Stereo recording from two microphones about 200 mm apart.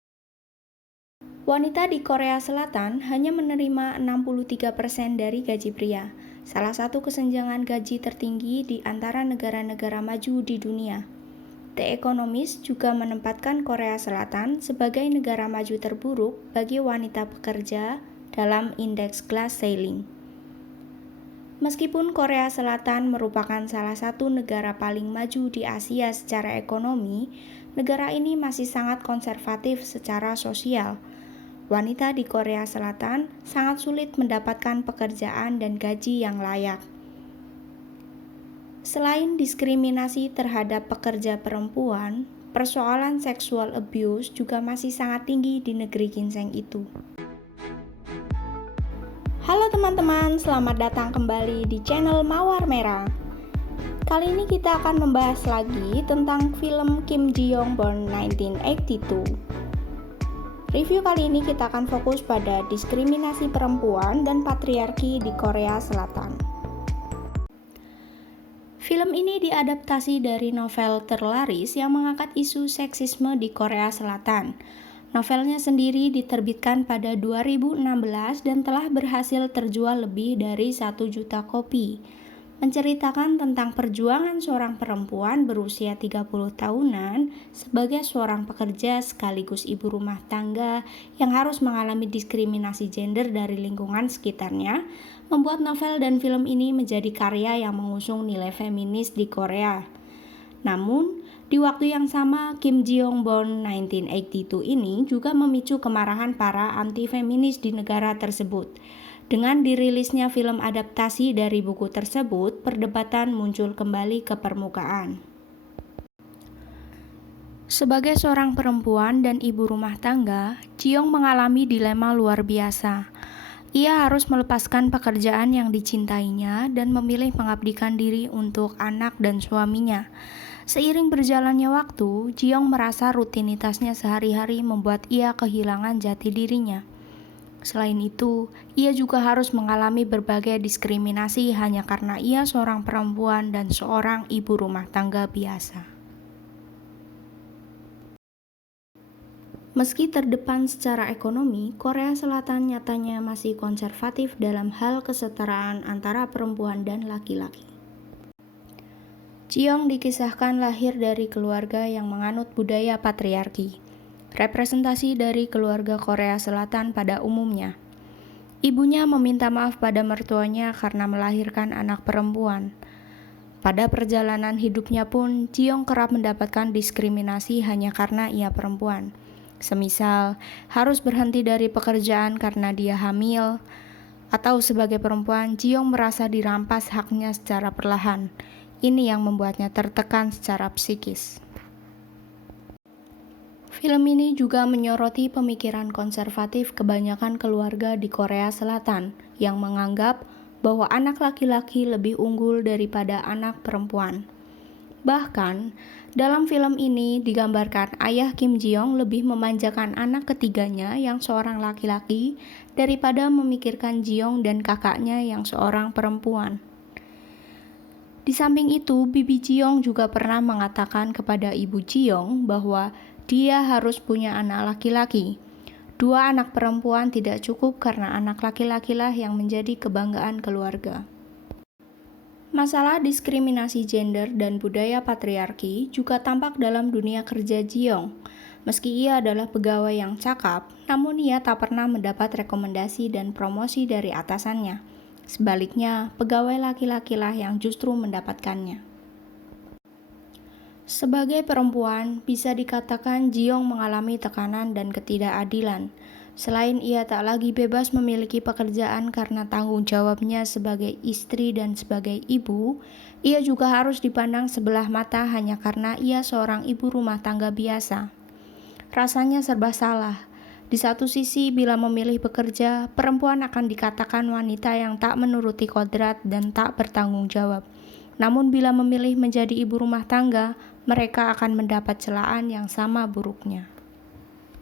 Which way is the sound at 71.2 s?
35° left (ahead or behind).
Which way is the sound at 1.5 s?
35° left (ahead or behind).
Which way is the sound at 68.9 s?
35° left (ahead or behind).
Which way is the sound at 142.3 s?
55° left (ahead or behind).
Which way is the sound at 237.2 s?
40° left (ahead or behind).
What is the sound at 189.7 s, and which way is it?
A woman's voice, 50° left (ahead or behind).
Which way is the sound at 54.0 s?
20° left (ahead or behind).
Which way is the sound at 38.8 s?
35° left (ahead or behind).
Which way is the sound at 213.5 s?
40° left (ahead or behind).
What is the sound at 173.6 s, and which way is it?
A woman's voice, 55° left (ahead or behind).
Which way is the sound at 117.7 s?
55° left (ahead or behind).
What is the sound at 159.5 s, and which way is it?
A woman's voice, 40° left (ahead or behind).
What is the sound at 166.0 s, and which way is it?
A woman's voice, 45° left (ahead or behind).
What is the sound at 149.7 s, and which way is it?
A woman's voice, 40° left (ahead or behind).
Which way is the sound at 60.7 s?
20° left (ahead or behind).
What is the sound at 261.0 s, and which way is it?
A woman's voice, 40° left (ahead or behind).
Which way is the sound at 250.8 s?
40° left (ahead or behind).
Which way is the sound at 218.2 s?
45° left (ahead or behind).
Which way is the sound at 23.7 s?
35° left (ahead or behind).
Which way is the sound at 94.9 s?
25° left (ahead or behind).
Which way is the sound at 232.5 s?
40° left (ahead or behind).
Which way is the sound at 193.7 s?
45° left (ahead or behind).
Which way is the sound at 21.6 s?
35° left (ahead or behind).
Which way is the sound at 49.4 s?
25° left (ahead or behind).